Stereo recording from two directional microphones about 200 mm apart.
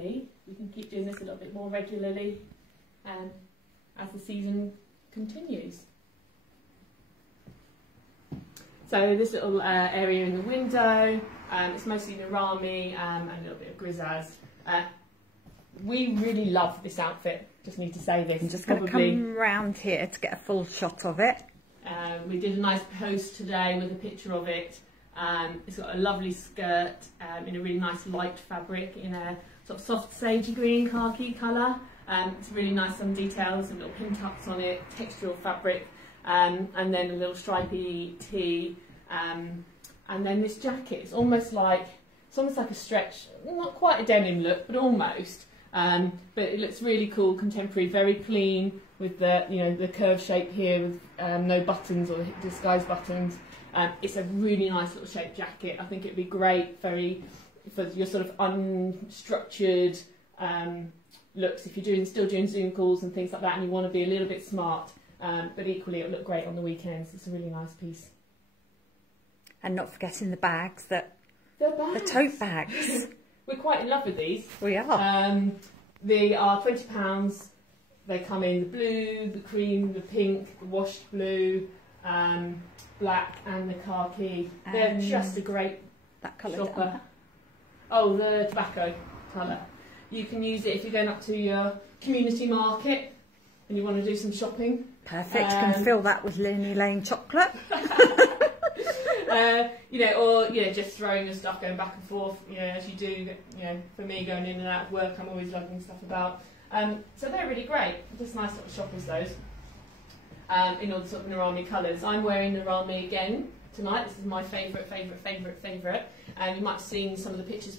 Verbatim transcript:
You can keep doing this a little bit more regularly um, as the season continues. So this little uh, area in the window, um, it's mostly Narami um, and a little bit of Grisaille. Uh, we really love this outfit, just need to say this. I'm just going to come round here to get a full shot of it. Uh, we did a nice post today with a picture of it. Um, it's got a lovely skirt um, in a really nice light fabric in a sort of soft sagey green khaki colour. Um, it's really nice, some details, some little pin tucks on it, textural fabric, um, and then a little stripy tee, um, and then this jacket. It's almost like it's almost like a stretch, not quite a denim look, but almost. Um, but it looks really cool, contemporary, very clean with the you know the curve shape here with um, no buttons or disguised buttons. Um, it's a really nice little shaped jacket. I think it'd be great very for your sort of unstructured um, looks if you're doing still doing Zoom calls and things like that, and you want to be a little bit smart. Um, but equally, it'll look great on the weekends. It's a really nice piece. And not forgetting the bags that the, bags. the tote bags. We're quite in love with these. We are. Um, they are twenty pounds. They come in the blue, the cream, the pink, the washed blue, um, black, and the khaki. Um, They're just a great that colour shopper. Oh, the tobacco colour. You can use it if you're going up to your community market and you want to do some shopping. Perfect. Um, can fill that with Linny Lane chocolate. Uh, you know, or you know, just throwing your stuff going back and forth. You know, as you do. You know, for me, going in and out of work, I'm always lugging stuff about. Um, so they're really great. Just nice little shoppers, those. Um, in all the sort of Narami colours. I'm wearing Narami again tonight. This is my favourite, favourite, favourite, favourite. And um, you might have seen some of the pictures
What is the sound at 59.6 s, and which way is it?
Speech, 20° left (ahead or behind).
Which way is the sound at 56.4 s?
20° left (ahead or behind).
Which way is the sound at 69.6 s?
10° left (ahead or behind).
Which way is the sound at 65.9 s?
20° left (ahead or behind).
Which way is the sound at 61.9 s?
20° left (ahead or behind).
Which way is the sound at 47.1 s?
25° left (ahead or behind).